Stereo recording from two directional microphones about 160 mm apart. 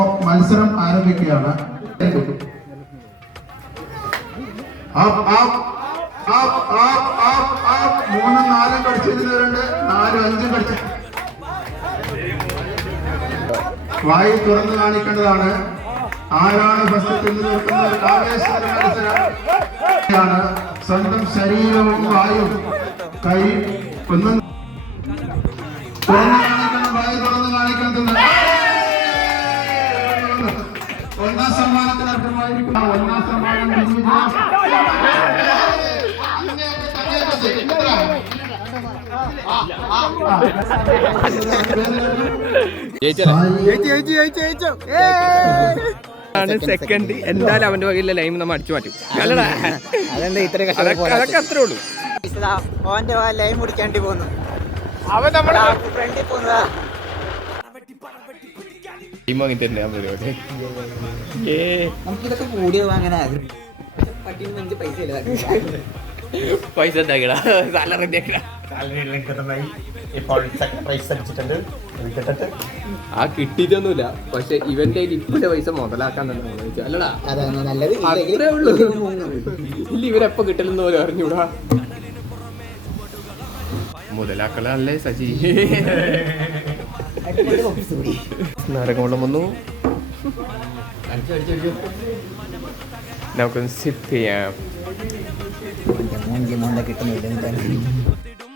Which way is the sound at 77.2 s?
5° right (ahead or behind).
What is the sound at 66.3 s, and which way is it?
Speech, 40° right (ahead or behind).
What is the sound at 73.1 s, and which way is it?
A man's voice, centre (ahead or behind).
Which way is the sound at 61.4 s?
50° right (ahead or behind).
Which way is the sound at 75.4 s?
25° right (ahead or behind).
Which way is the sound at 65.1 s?
25° right (ahead or behind).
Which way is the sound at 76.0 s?
35° right (ahead or behind).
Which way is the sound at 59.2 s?
55° right (ahead or behind).